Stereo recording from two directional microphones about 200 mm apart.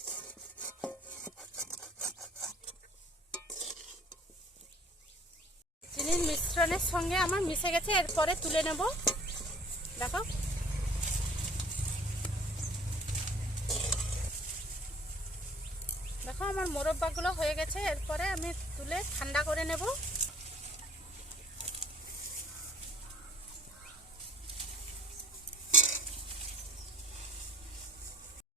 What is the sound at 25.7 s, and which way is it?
Stir, 75° left (ahead or behind).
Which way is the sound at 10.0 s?
10° left (ahead or behind).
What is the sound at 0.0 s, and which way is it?
Rub, 5° left (ahead or behind).